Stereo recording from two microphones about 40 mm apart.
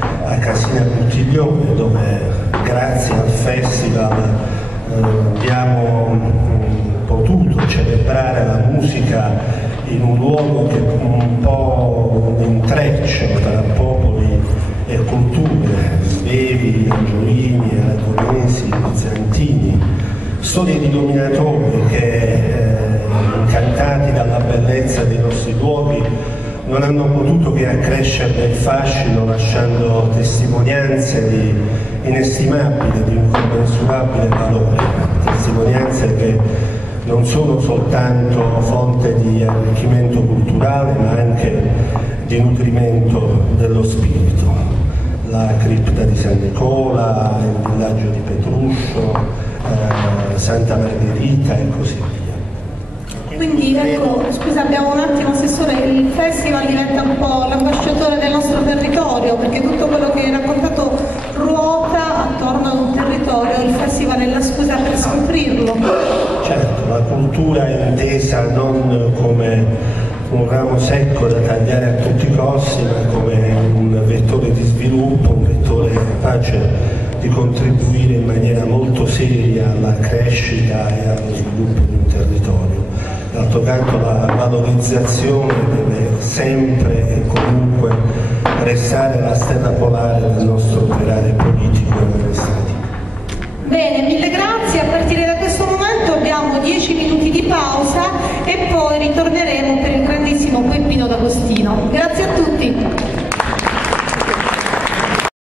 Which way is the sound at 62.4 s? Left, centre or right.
Right.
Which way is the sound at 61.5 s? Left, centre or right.
Right.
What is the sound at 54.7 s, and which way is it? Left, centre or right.
A man's voice, right.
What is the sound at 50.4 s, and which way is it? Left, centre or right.
Speech, right.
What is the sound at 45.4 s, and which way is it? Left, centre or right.
Speech, right.